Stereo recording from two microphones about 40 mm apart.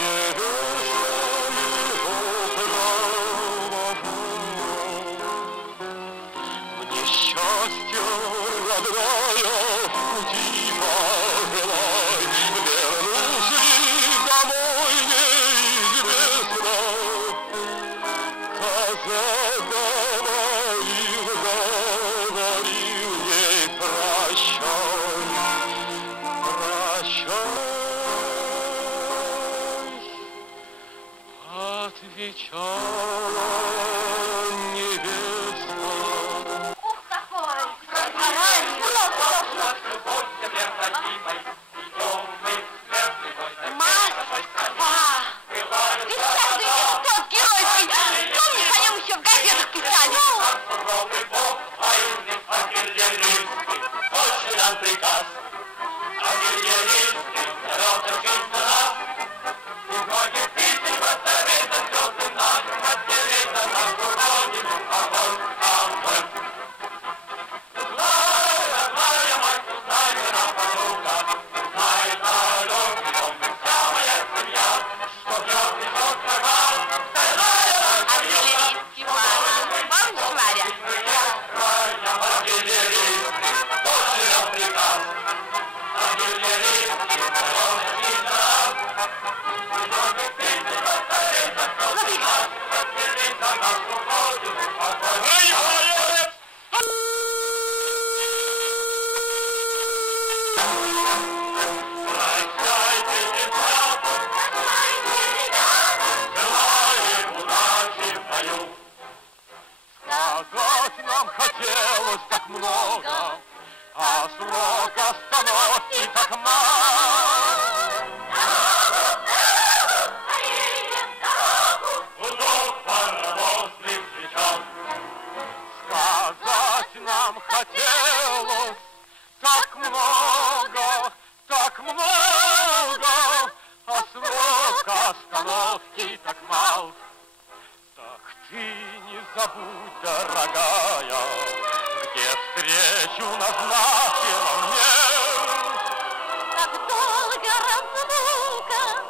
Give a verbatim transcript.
Так долго разлука,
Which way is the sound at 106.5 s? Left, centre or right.
Left.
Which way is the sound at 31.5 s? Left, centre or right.
Left.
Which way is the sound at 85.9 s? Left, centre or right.
Left.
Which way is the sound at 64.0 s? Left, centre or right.
Left.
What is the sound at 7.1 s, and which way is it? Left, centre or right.
Music, left.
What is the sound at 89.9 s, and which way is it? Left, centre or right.
Music, left.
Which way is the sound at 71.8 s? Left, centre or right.
Left.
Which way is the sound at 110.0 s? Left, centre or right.
Left.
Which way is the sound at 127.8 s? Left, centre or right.
Left.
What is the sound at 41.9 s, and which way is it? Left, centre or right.
Music, left.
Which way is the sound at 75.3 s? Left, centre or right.
Left.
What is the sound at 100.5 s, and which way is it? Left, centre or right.
Music, left.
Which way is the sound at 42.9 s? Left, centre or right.
Left.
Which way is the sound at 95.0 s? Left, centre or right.
Left.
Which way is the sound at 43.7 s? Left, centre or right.
Left.